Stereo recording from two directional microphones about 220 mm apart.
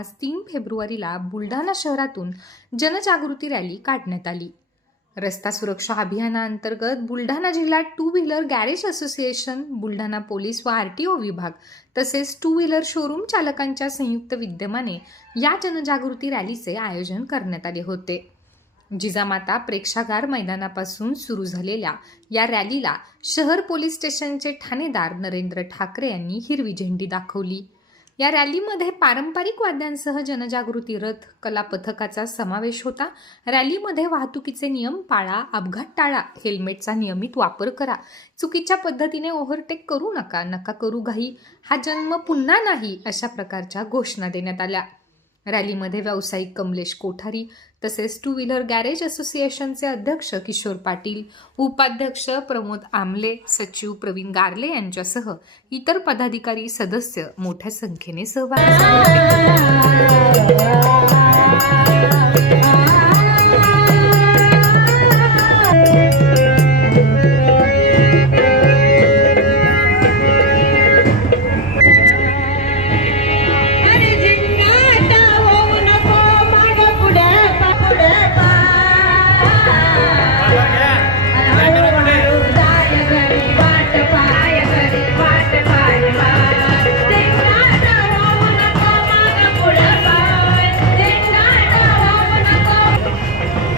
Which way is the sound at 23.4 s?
15° left (ahead or behind).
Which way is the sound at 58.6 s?
30° left (ahead or behind).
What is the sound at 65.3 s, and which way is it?
Music, 30° left (ahead or behind).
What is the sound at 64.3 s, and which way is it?
Music, 45° right (ahead or behind).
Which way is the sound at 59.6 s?
30° left (ahead or behind).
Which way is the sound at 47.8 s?
15° left (ahead or behind).